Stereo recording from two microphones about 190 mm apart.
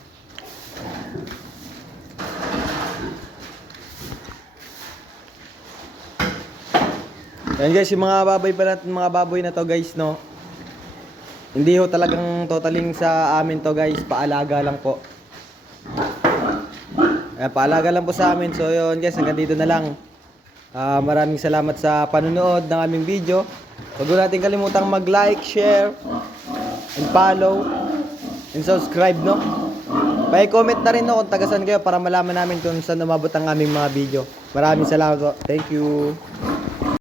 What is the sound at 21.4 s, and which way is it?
A man's voice, 5° right (ahead or behind).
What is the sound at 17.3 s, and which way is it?
A man's voice, centre (ahead or behind).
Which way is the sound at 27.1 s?
Centre (ahead or behind).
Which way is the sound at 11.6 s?
Centre (ahead or behind).